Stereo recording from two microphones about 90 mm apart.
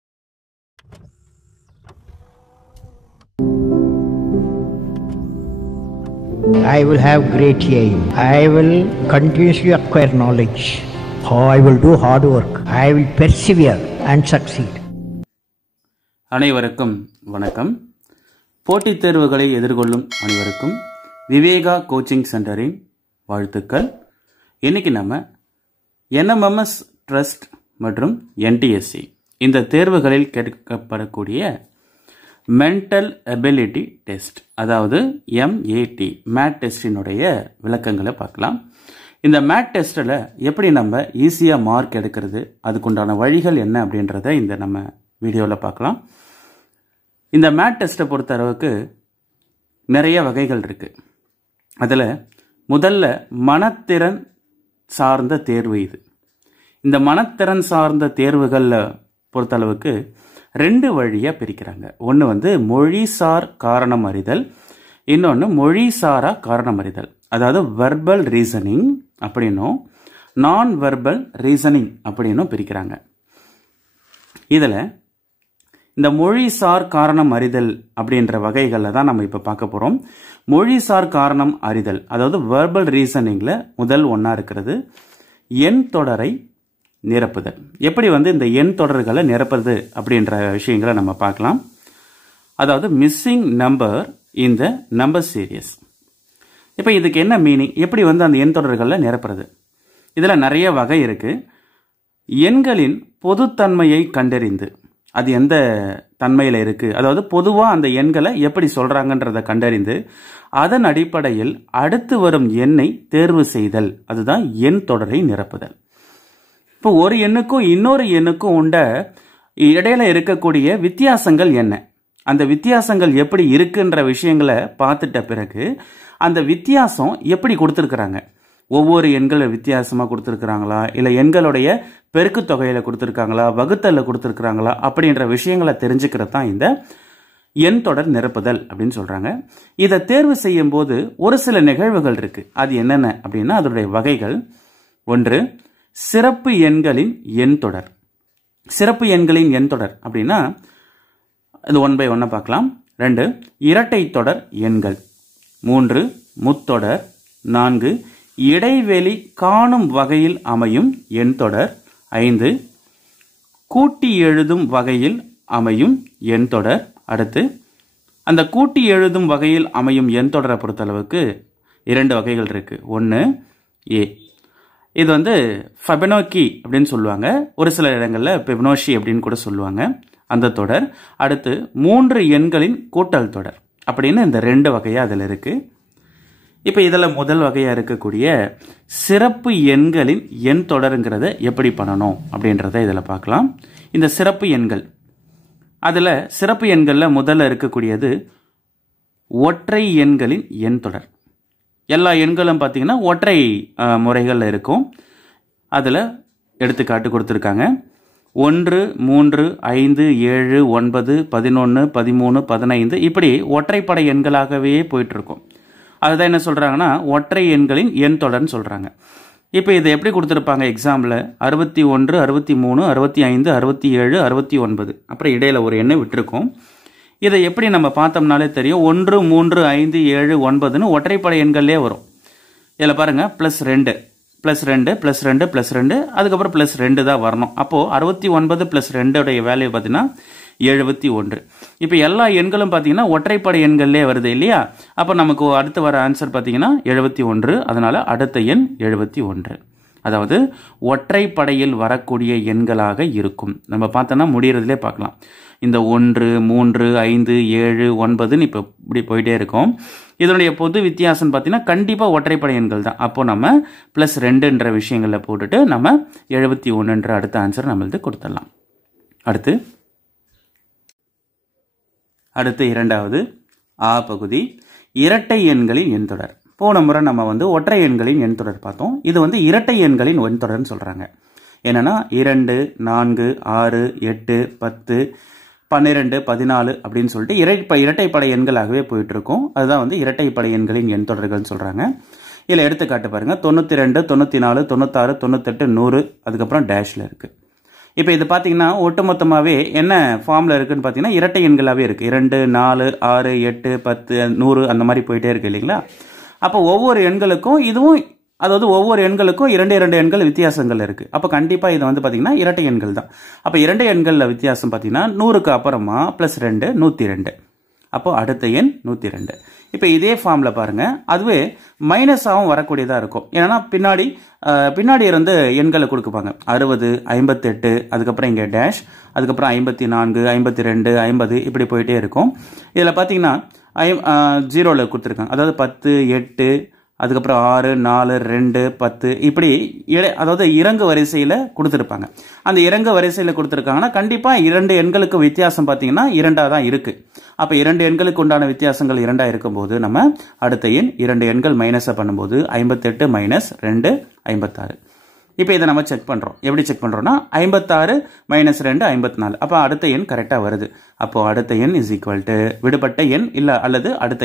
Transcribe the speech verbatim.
I will have great aim. I will continuously acquire knowledge. I will do hard work. I will persevere and succeed. அனைவருக்கும் வணக்கம். போட்டித் தேர்வுகளை எதிர்கொள்ளும் அனைவருக்கும் Viveka coaching சென்டரின் வாழ்த்துக்கள். இன்னைக்கு நம்ம N M M S trust மற்றும் என் டி எஸ் சி இந்த தேர்வுகளில் கேட்கப்படக்கூடிய மென்டல் எபிலிட்டி டெஸ்ட், அதாவது எம் ஏ டி மேட் டெஸ்டினுடைய விளக்கங்களை பார்க்கலாம். இந்த மேட் டெஸ்ட்டில் எப்படி நம்ம ஈஸியாக மார்க் எடுக்கிறது, அதுக்குண்டான வழிகள் என்ன அப்படின்றத இந்த நம்ம வீடியோவில் பார்க்கலாம். இந்த மேட் டெஸ்ட்டை பொறுத்த அளவுக்கு நிறைய வகைகள் இருக்குது. அதில் முதல்ல மனத்திறன் சார்ந்த தேர்வு. இது இந்த மனத்திறன் சார்ந்த தேர்வுகளில் பொறுத்தளவுக்கு ரெண்டு வழியாக பிரிக்கிறாங்க. ஒன்று வந்து மொழிசார் காரணம் அறிதல், இன்னொன்று மொழிசாரா காரணம் அறிதல், அதாவது வெர்பல் ரீசனிங் அப்படின்னும் நான் வெர்பல் ரீசனிங் அப்படின்னும் பிரிக்கிறாங்க. இதில் இந்த மொழிசார் காரணம் அறிதல் அப்படின்ற வகைகளில் தான் நம்ம இப்போ பார்க்க போகிறோம். மொழிசார் காரணம் அறிதல், அதாவது வெர்பல் ரீசனிங்கில் முதல் ஒன்றா இருக்கிறது எண் தொடரை நிரப்புதல். எப்படி வந்து இந்த எண் தொடர்களை நிரப்புறது அப்படின்ற விஷயங்களை நம்ம பார்க்கலாம். அதாவது missing number in the number serious. இப்போ இதுக்கு என்ன மீனிங், எப்படி வந்து அந்த எண் தொடர்களில் நிரப்புறது? இதில் நிறைய வகை இருக்கு. எண்களின் பொதுத்தன்மையை கண்டறிந்து, அது எந்த தன்மையில் இருக்கு, அதாவது பொதுவாக அந்த எண்களை எப்படி சொல்றாங்கன்றதை கண்டறிந்து அதன் அடிப்படையில் அடுத்து வரும் எண்ணை தேர்வு செய்தல், அதுதான் எண் தொடரை நிரப்புதல். இப்போ ஒரு எண்ணுக்கும் இன்னொரு எண்ணுக்கும் உண்ட இடையில இருக்கக்கூடிய வித்தியாசங்கள் என்ன, அந்த வித்தியாசங்கள் எப்படி இருக்குன்ற விஷயங்களை பார்த்துட்ட பிறகு அந்த வித்தியாசம் எப்படி கொடுத்துருக்குறாங்க, ஒவ்வொரு எண்களை வித்தியாசமாக கொடுத்துருக்குறாங்களா, இல்லை எண்களுடைய பெருக்கு தொகையில் கொடுத்துருக்காங்களா, வகுத்தலில் கொடுத்துருக்குறாங்களா அப்படின்ற விஷயங்களை தெரிஞ்சுக்கிறது தான் இந்த எண் தொடர் நிரப்புதல் அப்படின்னு சொல்றாங்க. இதை தேர்வு செய்யும் போது ஒரு சில நிகழ்வுகள் இருக்கு. அது என்னென்ன அப்படின்னா அதனுடைய வகைகள். ஒன்று, சிறப்பு எண்களின் எண் தொடர். சிறப்பு எண்களின் எண் தொடர் அப்படின்னா இது ஒன் பை ஒன்ன பார்க்கலாம். ரெண்டு, இரட்டை தொடர் எண்கள். மூன்று, முத்தொடர். நான்கு, இடைவெளி காணும் வகையில் அமையும் எண் தொடர். ஐந்து, கூட்டி எழுதும் வகையில் அமையும் எண் தொடர். அடுத்து அந்த கூட்டி எழுதும் வகையில் அமையும் எண் தொடரை பொறுத்தளவுக்கு இரண்டு வகைகள் இருக்கு. ஒன்று ஏ, இது வந்து ஃபெபனோக்கி அப்படின்னு சொல்லுவாங்க, ஒரு சில இடங்களில் பெபனோஷி அப்படின்னு கூட சொல்லுவாங்க அந்த தொடர். அடுத்து மூன்று எண்களின் கூட்டல் தொடர் அப்படின்னு இந்த ரெண்டு வகையாக அதில் இருக்கு. இப்போ இதில் முதல் வகையாக இருக்கக்கூடிய சிறப்பு எண்களின் எண் தொடருங்கிறத எப்படி பண்ணணும் அப்படின்றத இதில் பார்க்கலாம். இந்த சிறப்பு எண்கள், அதில் சிறப்பு எண்களில் முதல்ல இருக்கக்கூடியது ஒற்றை எண்களின் எண் தொடர். எல்லா எண்களும் பார்த்தீங்கன்னா ஒற்றை முறைகளில் இருக்கும். அதில் எடுத்துக்காட்டு கொடுத்துருக்காங்க. ஒன்று, மூன்று, ஐந்து, ஏழு, ஒன்பது, பதினொன்று, பதிமூணு, பதினைந்து, இப்படி ஒற்றைப்படை எண்களாகவே போயிட்டுருக்கும். அதுதான் என்ன சொல்கிறாங்கன்னா ஒற்றை எண்களின் எண் தொடர்ன்னு சொல்கிறாங்க. இப்போ இதை எப்படி கொடுத்துருப்பாங்க எக்ஸாம்பிள், அறுபத்தி ஒன்று, அறுபத்தி மூணு, அறுபத்தி ஐந்து, அறுபத்தி ஏழு, அறுபத்தி ஒன்பது, அப்புறம் இடையில் ஒரு எண்ணை விட்டுருக்கோம். இதை எப்படி நம்ம பார்த்தோம்னாலே தெரியும். ஒன்று, மூன்று, ஐந்து, ஏழு, ஒன்பதுன்னு ஒற்றைப்படை எண்கள்லேயே வரும். இதில் பாருங்கள் ப்ளஸ் ரெண்டு ப்ளஸ் ரெண்டு ப்ளஸ் ரெண்டு ப்ளஸ் ரெண்டு அதுக்கப்புறம் ப்ளஸ் ரெண்டு தான் வரணும். அப்போது அறுபத்தி ஒன்பது ப்ளஸ் ரெண்டோடைய வேல்யூ பார்த்தீங்கன்னா எழுபத்தி ஒன்று. இப்போ எல்லா எண்களும் பார்த்தீங்கன்னா ஒற்றைப்படை எண்கள்லேயே வருது இல்லையா? அப்போ நமக்கு அடுத்து வர ஆன்சர் பார்த்தீங்கன்னா எழுபத்தி ஒன்று. அதனால் அடுத்த எண் எழுபத்தி ஒன்று. அதாவது ஒற்றைப்படையில் வரக்கூடிய எண்களாக இருக்கும். நம்ம பார்த்தோன்னா முடிகிறதுலே பார்க்கலாம். இந்த ஒன்று, மூன்று, ஐந்து, ஏழு, ஒன்பதுன்னு இப்போ இப்படி போயிட்டே இருக்கும். இதனுடைய பொது வித்தியாசம் பார்த்தீங்கன்னா கண்டிப்பாக ஒற்றைப்படை எண்கள் தான். அப்போ நம்ம ப்ளஸ் ரெண்டுன்ற விஷயங்களில் போட்டுட்டு நம்ம எழுபத்தி ஒன்றுன்ற அடுத்த ஆன்சர் நம்மளுக்கு கொடுத்துடலாம். அடுத்து அடுத்து இரண்டாவது ஆ பகுதி, இரட்டை எண்களின் எண் தொடர். போன முறை நம்ம வந்து ஒற்றை எண்களின் எண் தொடர் பார்த்தோம். இது வந்து இரட்டை எண்களின் எண் தொடர்ன்னு சொல்கிறாங்க. என்னென்னா இரண்டு, நான்கு, ஆறு, எட்டு, பத்து, பன்னிரெண்டு, பதினாலு அப்படின்னு சொல்லிட்டு இரட்டை இரட்டைப்படை எண்களாகவே போயிட்டுருக்கும். அதுதான் வந்து இரட்டைப்படை எண்களின் எண் தொடர்கள்னு சொல்கிறாங்க. இதில் எடுத்துக்காட்டு பாருங்கள். தொண்ணூற்றி ரெண்டு, தொண்ணூற்றி நாலு, தொண்ணூத்தாறு, தொண்ணூத்தெட்டு, நூறு, அதுக்கப்புறம் டேஷில் இருக்குது. இப்போ இது பார்த்தீங்கன்னா ஒட்டுமொத்தமாகவே என்ன ஃபார்மில் இருக்குதுன்னு பார்த்தீங்கன்னா இரட்டை எண்களாகவே இருக்குது. இரண்டு, நாலு, ஆறு, எட்டு, பத்து, நூறு அந்த மாதிரி போயிட்டே இருக்குது இல்லைங்களா? அப்போ ஒவ்வொரு எண்களுக்கும் இதுவும், அதாவது ஒவ்வொரு எண்களுக்கும் இரண்டு இரண்டு எண்கள் வித்தியாசங்கள் இருக்குது. அப்போ கண்டிப்பாக இது வந்து பார்த்தீங்கன்னா இரட்டை எண்கள் தான். அப்போ இரண்டு எண்களில் வித்தியாசம் பார்த்தீங்கன்னா நூறுக்கு அப்புறமா ப்ளஸ் ரெண்டு, நூற்றி ரெண்டு. அப்போ அடுத்த எண் நூற்றி ரெண்டு. இப்போ இதே ஃபார்மில் பாருங்கள், அதுவே மைனஸாகவும் வரக்கூடியதாக இருக்கும். ஏன்னா பின்னாடி பின்னாடி இருந்து எண்களை கொடுக்குப்பாங்க. அறுபது, ஐம்பத்தெட்டு, அதுக்கப்புறம் இங்கே டேஷ், அதுக்கப்புறம் ஐம்பத்தி நான்கு, ஐம்பத்தி ரெண்டு, ஐம்பது, இப்படி போயிட்டே இருக்கும். இதில் பார்த்தீங்கன்னா ஐ ஜீரோவில் கொடுத்துருக்காங்க. அதாவது பத்து, எட்டு, அதுக்கப்புறம் ஆறு, நாலு, ரெண்டு, பத்து, இப்படி அதாவது இறங்கு வரிசையில் கொடுத்துருப்பாங்க. அந்த இறங்கு வரிசையில் கொடுத்துருக்காங்கன்னா கண்டிப்பாக இரண்டு எண்களுக்கு வித்தியாசம் பார்த்தீங்கன்னா இரண்டாக தான் இருக்குது. அப்போ இரண்டு எண்களுக்கு உண்டான வித்தியாசங்கள் இரண்டாக இருக்கும்போது நம்ம அடுத்த எண் இரண்டு எண்கள் மைனஸை பண்ணும்போது ஐம்பத்தெட்டு மைனஸ் ரெண்டு, ஐம்பத்தாறு. இப்போ இதை நம்ம செக் பண்ணுறோம். எப்படி செக் பண்ணுறோம்னா ஐம்பத்தாறு மைனஸ் ரெண்டு, ஐம்பத்தி நாலு. அப்போ அடுத்த எண் கரெக்டாக வருது. அப்போது அடுத்த எண் இஸ் ஈக்குவல் டு விடுபட்ட எண் இல்லை அல்லது அடுத்த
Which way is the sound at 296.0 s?
30° right (ahead or behind).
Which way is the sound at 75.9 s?
25° right (ahead or behind).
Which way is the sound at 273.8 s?
35° right (ahead or behind).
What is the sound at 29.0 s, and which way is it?
Speech, 5° right (ahead or behind).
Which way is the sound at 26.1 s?
35° right (ahead or behind).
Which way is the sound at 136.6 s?
25° right (ahead or behind).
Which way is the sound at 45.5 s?
25° right (ahead or behind).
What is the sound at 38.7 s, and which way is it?
Speech, 5° right (ahead or behind).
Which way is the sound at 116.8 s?
25° right (ahead or behind).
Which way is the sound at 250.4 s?
15° right (ahead or behind).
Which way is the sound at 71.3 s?
50° right (ahead or behind).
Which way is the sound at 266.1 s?
20° right (ahead or behind).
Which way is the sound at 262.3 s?
20° right (ahead or behind).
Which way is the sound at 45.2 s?
30° right (ahead or behind).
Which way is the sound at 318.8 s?
30° right (ahead or behind).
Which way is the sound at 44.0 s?
20° right (ahead or behind).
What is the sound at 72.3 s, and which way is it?
Speech, 20° right (ahead or behind).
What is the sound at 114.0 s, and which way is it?
Speech, 20° right (ahead or behind).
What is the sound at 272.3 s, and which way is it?
Speech, 25° right (ahead or behind).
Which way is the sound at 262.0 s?
5° right (ahead or behind).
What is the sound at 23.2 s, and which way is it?
Speech, 20° right (ahead or behind).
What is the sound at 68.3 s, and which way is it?
Speech, 30° right (ahead or behind).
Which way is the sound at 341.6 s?
35° right (ahead or behind).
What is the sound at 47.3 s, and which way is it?
Speech, 20° right (ahead or behind).